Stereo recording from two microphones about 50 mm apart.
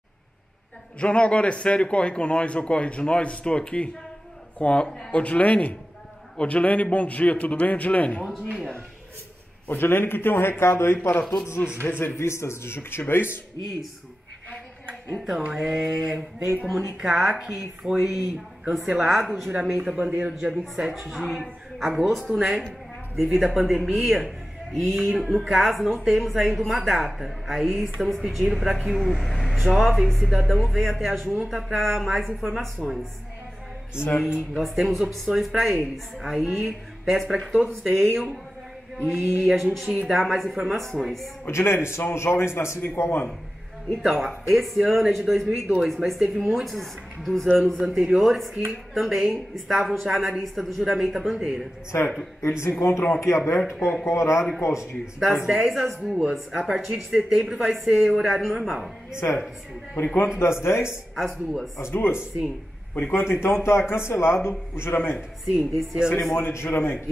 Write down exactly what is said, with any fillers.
Jornal Agora é Sério, corre com nós ou corre de nós. Estou aqui com a Odilene. Odilene, bom dia. Tudo bem, Odilene? Bom dia. Odilene, que tem um recado aí para todos os reservistas de Juquitiba, é isso? Isso. Então, é, veio comunicar que foi cancelado o juramento à bandeira do dia vinte e sete de agosto, né? Devido à pandemia. E, no caso, não temos ainda uma data. Aí estamos pedindo para que o jovem, o cidadão, venha até a junta para mais informações. Certo. E nós temos opções para eles. Aí peço para que todos venham e a gente dá mais informações. Odilene, são jovens nascidos em qual ano? Então, esse ano é de dois mil e dois, mas teve muitos dos anos anteriores que também estavam já na lista do juramento à bandeira. Certo. Eles encontram aqui aberto qual, qual horário e quais dias? Das dez às duas. A partir de setembro vai ser horário normal. Certo. Sim. Por enquanto das dez? Às duas. Às duas? Sim. Por enquanto, então, está cancelado o juramento? Sim, desse ano. A cerimônia de juramento?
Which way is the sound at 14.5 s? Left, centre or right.
Left.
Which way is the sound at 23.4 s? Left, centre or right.
Centre.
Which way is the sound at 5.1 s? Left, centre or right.
Left.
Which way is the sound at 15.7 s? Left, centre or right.
Centre.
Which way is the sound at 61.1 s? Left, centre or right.
Centre.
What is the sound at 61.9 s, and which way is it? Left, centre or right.
A man's voice, left.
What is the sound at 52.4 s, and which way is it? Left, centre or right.
A woman's voice, left.